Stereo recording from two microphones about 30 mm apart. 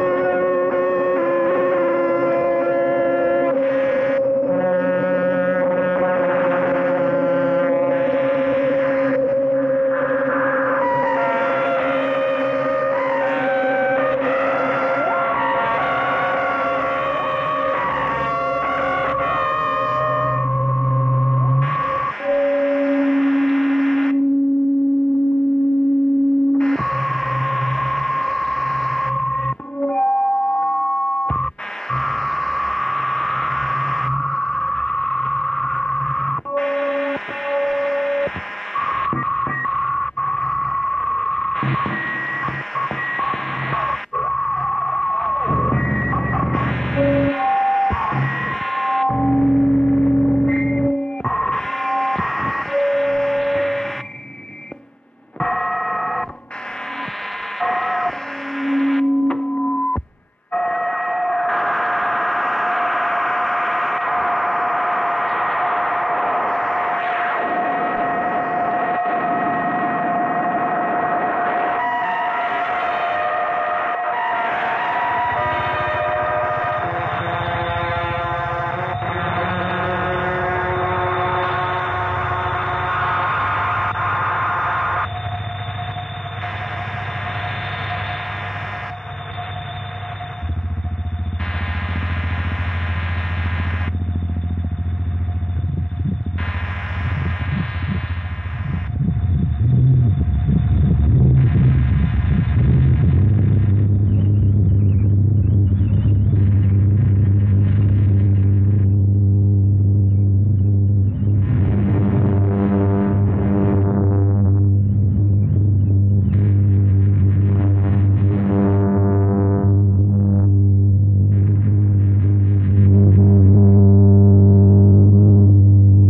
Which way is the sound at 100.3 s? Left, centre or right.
Centre.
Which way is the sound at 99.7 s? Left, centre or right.
Centre.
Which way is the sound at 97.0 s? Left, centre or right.
Centre.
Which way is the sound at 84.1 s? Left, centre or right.
Centre.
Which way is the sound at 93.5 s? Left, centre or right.
Centre.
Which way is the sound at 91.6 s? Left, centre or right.
Centre.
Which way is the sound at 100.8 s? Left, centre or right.
Left.